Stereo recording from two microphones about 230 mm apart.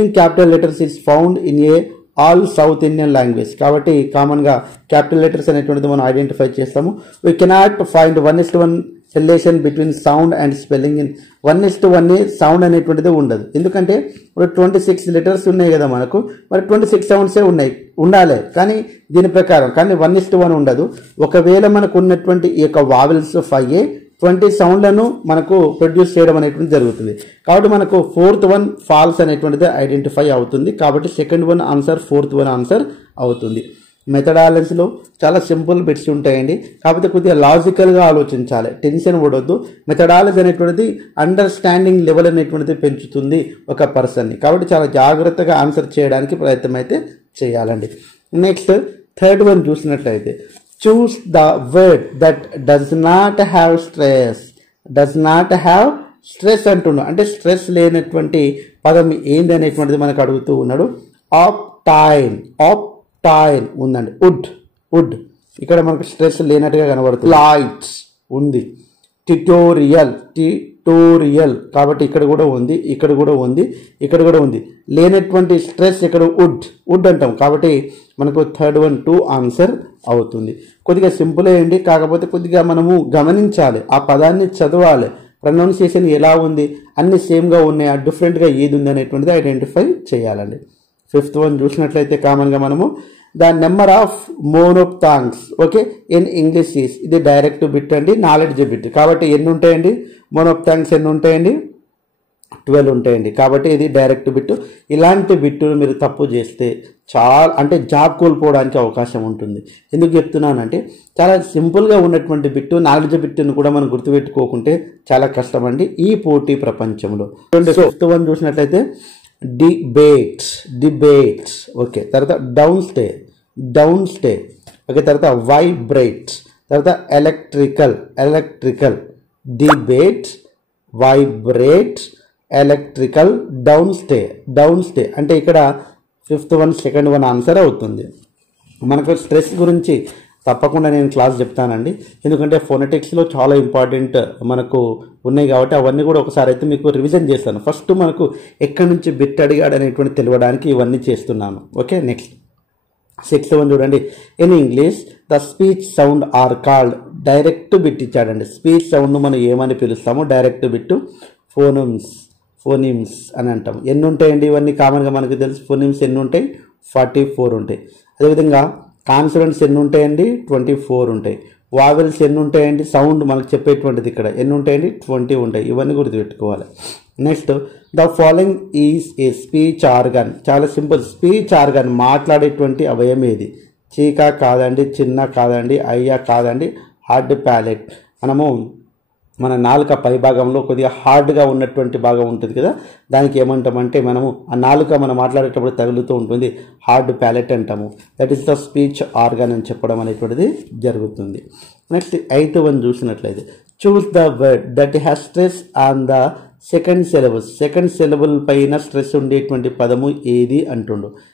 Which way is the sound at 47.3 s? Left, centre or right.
Left.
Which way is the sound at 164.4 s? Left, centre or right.
Left.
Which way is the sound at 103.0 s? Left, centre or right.
Left.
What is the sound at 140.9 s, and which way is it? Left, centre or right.
Speech, left.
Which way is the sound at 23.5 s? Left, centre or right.
Centre.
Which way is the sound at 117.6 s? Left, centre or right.
Left.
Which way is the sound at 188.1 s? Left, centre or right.
Left.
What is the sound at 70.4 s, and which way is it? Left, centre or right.
Speech, centre.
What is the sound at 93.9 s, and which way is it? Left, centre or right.
A man's voice, centre.